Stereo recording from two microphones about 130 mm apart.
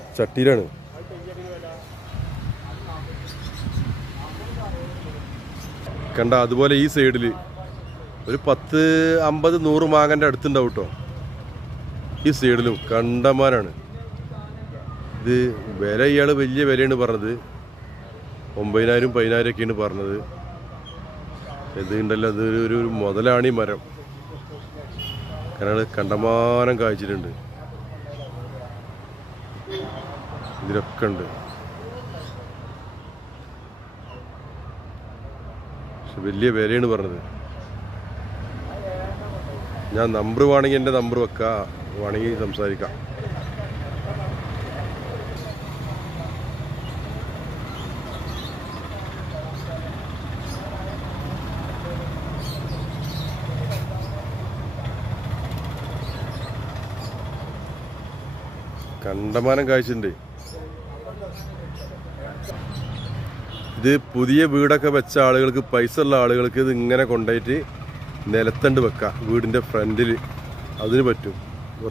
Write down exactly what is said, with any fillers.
ചട്ടിയിലാണ്. കണ്ട അതുപോലെ ഈ സൈഡിൽ ഒരു പത്ത് അമ്പത് നൂറ് മാങ്ങൻ്റെ അടുത്തുണ്ടാവും കേട്ടോ. ഈ സൈഡിലും കണ്ടമാനാണ്. ഇത് വില ഇയാൾ വലിയ വിലയാണ് പറഞ്ഞത്, ഒമ്പതിനായിരം പതിനായിരം ഒക്കെയാണ് പറഞ്ഞത്. ഇത് ഉണ്ടല്ലോ, അത് ഒരു മുതലാണ് ഈ മരം. കാരണം കണ്ടമാനം കായ്ച്ചിട്ടുണ്ട്, ഇതിലൊക്കെ ഉണ്ട്. പക്ഷെ വലിയ വിലയാണ് പറഞ്ഞത്. ഞാൻ നമ്പർ വേണമെങ്കിൽ എൻ്റെ നമ്പർ വെക്കാം, വേണമെങ്കിൽ സംസാരിക്കാം. കണ്ടമാനം കാഴ്ചയുണ്ട്. ഇത് പുതിയ വീടൊക്കെ വെച്ച ആളുകൾക്ക്, പൈസ ഉള്ള ആളുകൾക്ക് ഇത് ഇങ്ങനെ കൊണ്ടുപോയിട്ട് നിലത്തണ്ട് വെക്കാം വീടിൻ്റെ ഫ്രണ്ടിൽ, അതിന് പറ്റും.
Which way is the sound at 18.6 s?
Centre (ahead or behind).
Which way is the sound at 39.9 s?
Centre (ahead or behind).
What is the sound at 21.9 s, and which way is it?
Speech, 5° right (ahead or behind).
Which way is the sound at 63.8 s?
5° left (ahead or behind).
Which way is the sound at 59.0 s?
Centre (ahead or behind).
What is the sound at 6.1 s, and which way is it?
Speech, 5° right (ahead or behind).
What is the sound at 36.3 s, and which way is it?
Speech, centre (ahead or behind).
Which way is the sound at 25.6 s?
5° right (ahead or behind).